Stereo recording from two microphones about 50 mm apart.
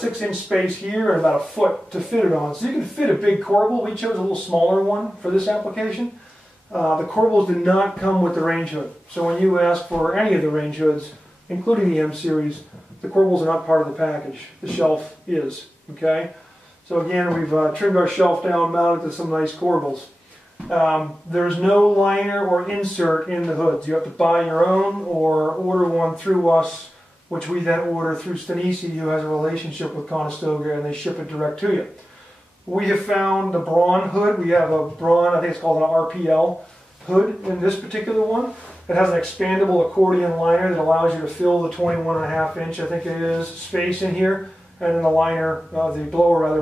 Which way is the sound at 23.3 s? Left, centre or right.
Centre.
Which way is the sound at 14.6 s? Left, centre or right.
Left.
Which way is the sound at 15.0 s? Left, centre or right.
Centre.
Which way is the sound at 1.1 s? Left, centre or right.
Centre.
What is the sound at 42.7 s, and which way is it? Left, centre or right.
Speech, centre.